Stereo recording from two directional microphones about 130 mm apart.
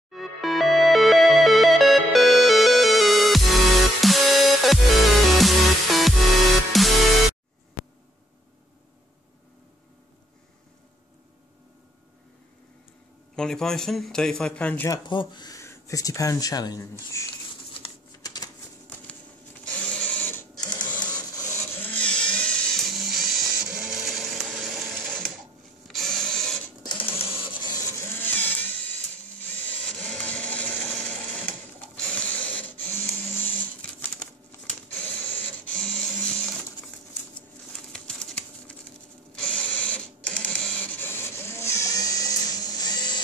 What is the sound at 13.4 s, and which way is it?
Speech, 5° left (ahead or behind).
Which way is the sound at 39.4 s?
10° left (ahead or behind).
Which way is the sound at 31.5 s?
10° left (ahead or behind).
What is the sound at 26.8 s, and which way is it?
Printer, 45° left (ahead or behind).